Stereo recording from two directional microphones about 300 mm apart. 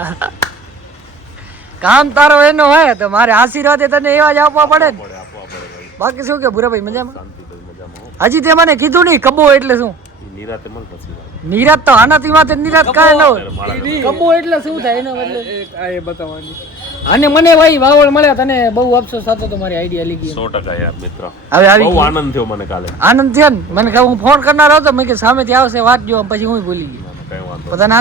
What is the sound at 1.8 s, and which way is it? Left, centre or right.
A man's voice, centre.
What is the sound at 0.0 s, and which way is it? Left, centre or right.
A man's voice, centre.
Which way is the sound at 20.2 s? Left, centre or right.
Centre.